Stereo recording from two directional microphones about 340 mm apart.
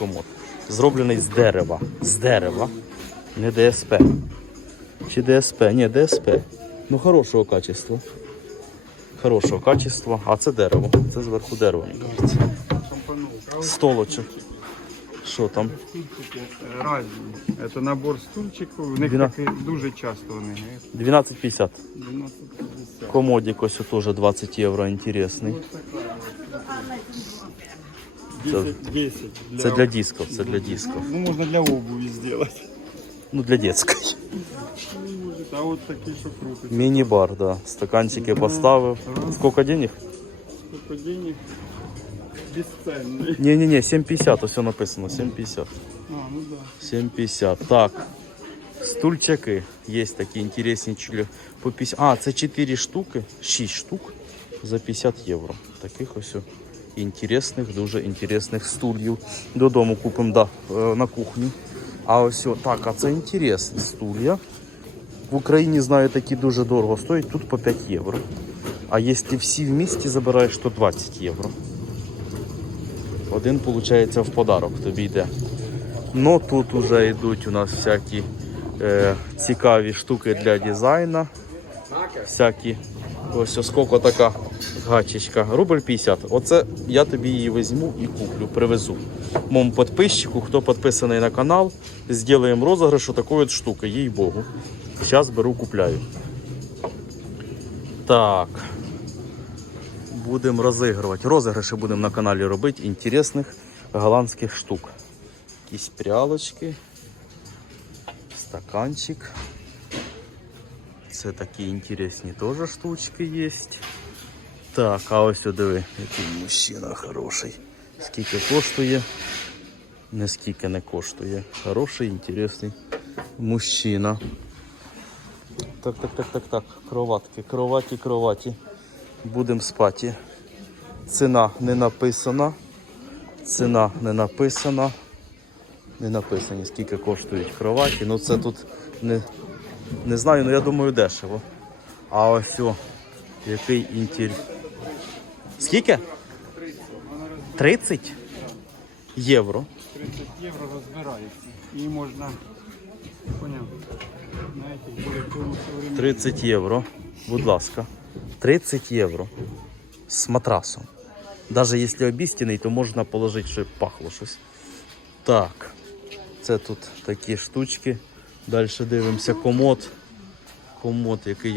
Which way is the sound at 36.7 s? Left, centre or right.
Centre.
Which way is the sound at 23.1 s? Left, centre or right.
Centre.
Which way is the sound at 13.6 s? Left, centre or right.
Centre.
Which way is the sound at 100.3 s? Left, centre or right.
Centre.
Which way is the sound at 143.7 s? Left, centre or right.
Centre.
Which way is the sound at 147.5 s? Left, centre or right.
Centre.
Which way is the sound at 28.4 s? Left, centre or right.
Centre.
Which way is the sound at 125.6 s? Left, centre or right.
Centre.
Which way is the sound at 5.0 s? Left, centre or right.
Centre.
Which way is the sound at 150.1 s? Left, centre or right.
Centre.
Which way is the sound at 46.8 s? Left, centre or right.
Centre.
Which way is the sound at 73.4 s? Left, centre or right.
Centre.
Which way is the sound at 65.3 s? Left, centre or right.
Centre.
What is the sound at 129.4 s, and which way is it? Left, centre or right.
Speech, centre.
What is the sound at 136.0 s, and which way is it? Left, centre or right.
Speech, centre.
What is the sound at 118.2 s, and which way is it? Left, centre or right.
Speech, right.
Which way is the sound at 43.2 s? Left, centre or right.
Centre.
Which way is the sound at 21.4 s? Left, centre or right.
Centre.